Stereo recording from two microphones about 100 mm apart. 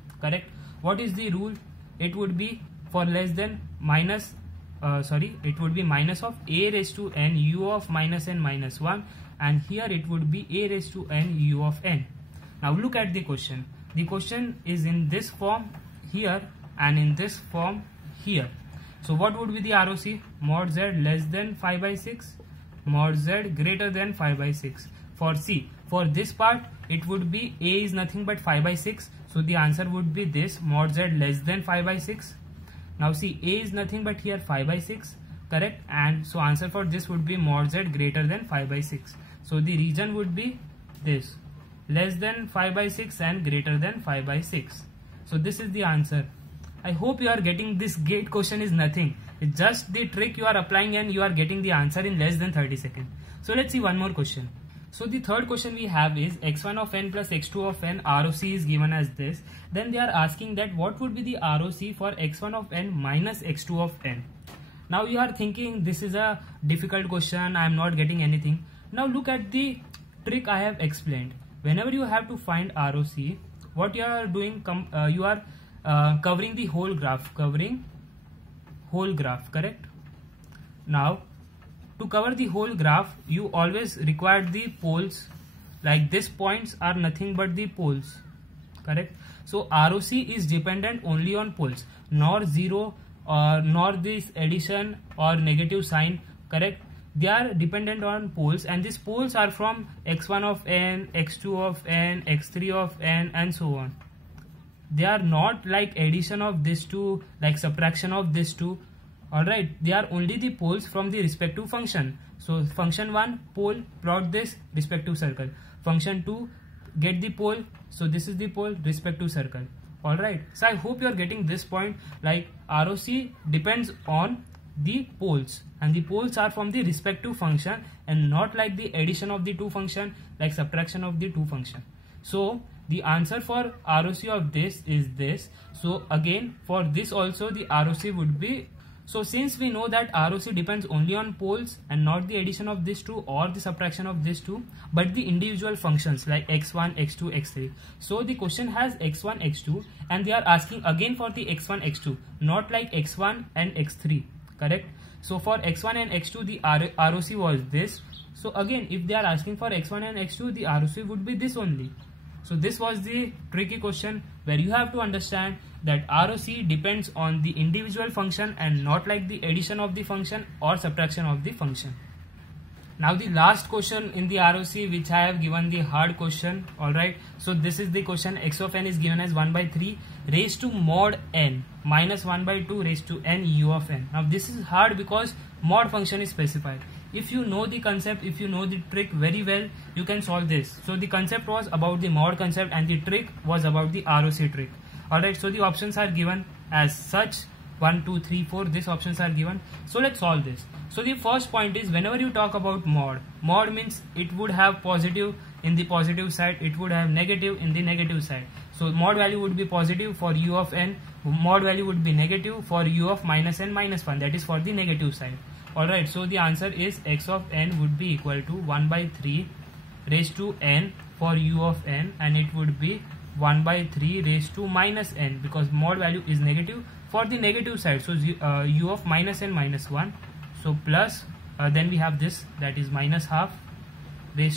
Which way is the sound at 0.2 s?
45° right (ahead or behind).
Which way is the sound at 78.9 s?
45° right (ahead or behind).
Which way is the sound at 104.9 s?
40° right (ahead or behind).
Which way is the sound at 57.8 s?
35° right (ahead or behind).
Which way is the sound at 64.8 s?
50° right (ahead or behind).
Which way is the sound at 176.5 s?
30° right (ahead or behind).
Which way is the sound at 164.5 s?
55° right (ahead or behind).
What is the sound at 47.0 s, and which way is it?
Speech, 35° right (ahead or behind).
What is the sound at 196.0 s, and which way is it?
A man's voice, 30° right (ahead or behind).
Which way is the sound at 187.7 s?
50° right (ahead or behind).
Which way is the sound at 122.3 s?
50° right (ahead or behind).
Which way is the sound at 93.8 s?
50° right (ahead or behind).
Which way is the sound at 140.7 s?
50° right (ahead or behind).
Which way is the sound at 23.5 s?
35° right (ahead or behind).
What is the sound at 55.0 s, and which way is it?
Speech, 50° right (ahead or behind).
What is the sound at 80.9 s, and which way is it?
Speech, 40° right (ahead or behind).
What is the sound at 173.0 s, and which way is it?
Speech, 40° right (ahead or behind).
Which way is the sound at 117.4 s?
45° right (ahead or behind).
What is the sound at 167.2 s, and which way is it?
Speech, 40° right (ahead or behind).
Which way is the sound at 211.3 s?
35° right (ahead or behind).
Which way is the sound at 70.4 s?
50° right (ahead or behind).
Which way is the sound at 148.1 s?
50° right (ahead or behind).